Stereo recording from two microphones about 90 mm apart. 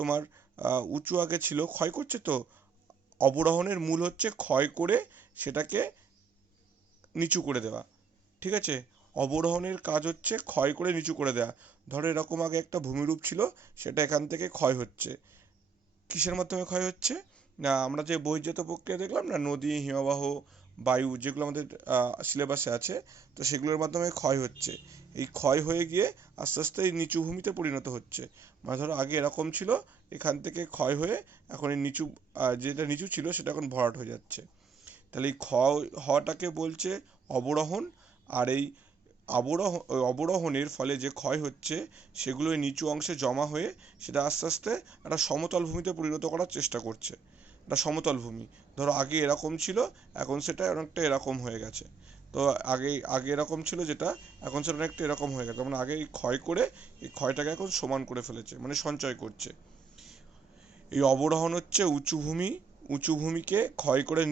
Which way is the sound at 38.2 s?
15° right (ahead or behind).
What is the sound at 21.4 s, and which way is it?
A man's voice, 20° right (ahead or behind).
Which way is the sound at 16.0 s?
10° right (ahead or behind).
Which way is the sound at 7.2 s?
15° right (ahead or behind).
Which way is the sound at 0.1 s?
25° right (ahead or behind).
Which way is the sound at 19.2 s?
5° left (ahead or behind).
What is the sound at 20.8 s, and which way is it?
Speech, 10° right (ahead or behind).